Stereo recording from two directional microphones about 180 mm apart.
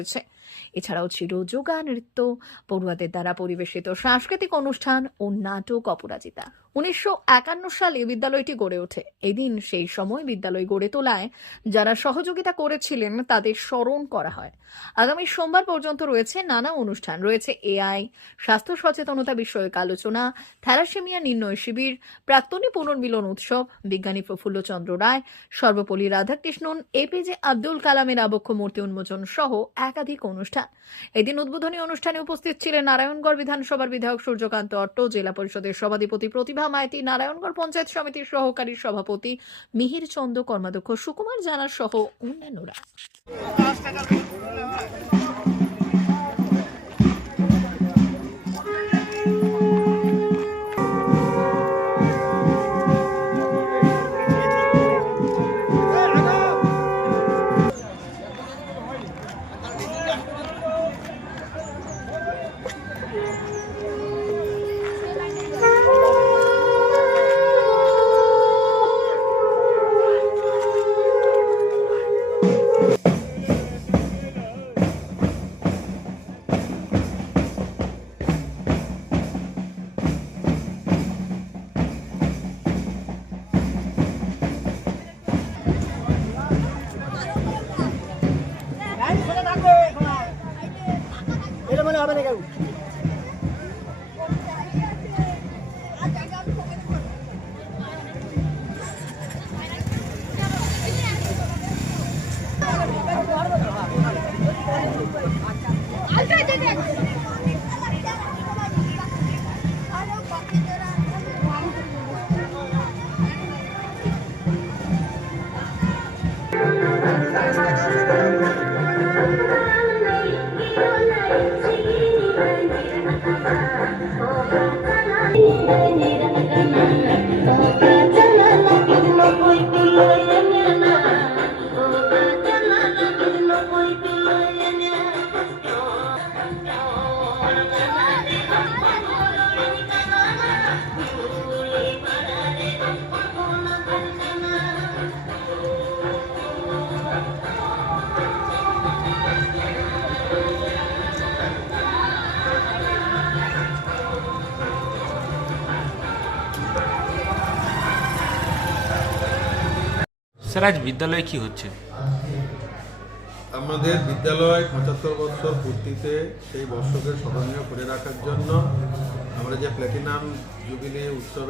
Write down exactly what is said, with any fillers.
এছাড়াও ছিল যোগা নৃত্য, পড়ুয়াদের দ্বারা পরিবেশিত সাংস্কৃতিক অনুষ্ঠান ও নাটক অপরাজিতা। উনিশশো একান্ন সালে বিদ্যালয়টি গড়ে ওঠে। এদিন সেই সময় বিদ্যালয় গড়ে তোলায় যারা সহযোগিতা করেছিলেন তাদের স্মরণ করা হয়। আগামী সোমবার পর্যন্ত রয়েছে নানা অনুষ্ঠান, রয়েছে এআই, স্বাস্থ্য সচেতনতা বিষয়ক আলোচনা, থ্যালাসেমিয়া নির্ণয় শিবির, প্রাক্তনী পুনর্মিলন উৎসব, বিজ্ঞানী প্রফুল্লচন্দ্র রায়, সর্বপল্লী রাধাকৃষ্ণন, এপিজে আব্দুল কালামের আবক্ষ মূর্তি উন্মোচন সহ একাধিক অনুষ্ঠান। এদিন উদ্বোধনী অনুষ্ঠানে উপস্থিত ছিলেন নারায়ণগড় বিধানসভার বিধায়ক সূর্যকান্ত অট্ট, জেলা পরিষদের সভাধিপতি প্রতিভা মাইতি, নারায়ণগড় পঞ্চায়েত সমিতির সহকারী সভাপতি মিহির চন্দ্র, কর্মাধ্যক্ষ সুকুমার জানা সহ অন্যান্যরা। স্যার, আজ বিদ্যালয়ে কি হচ্ছে? আমাদের বিদ্যালয় পঁচাত্তর বছর পূর্তিতে সেই বর্ষকে স্মরণীয় করে রাখার জন্য আমরা যে প্ল্যাটিনাম জুবিলি উৎসবে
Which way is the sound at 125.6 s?
25° right (ahead or behind).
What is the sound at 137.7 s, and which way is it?
Music, 35° right (ahead or behind).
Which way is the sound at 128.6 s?
40° right (ahead or behind).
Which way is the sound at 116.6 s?
15° left (ahead or behind).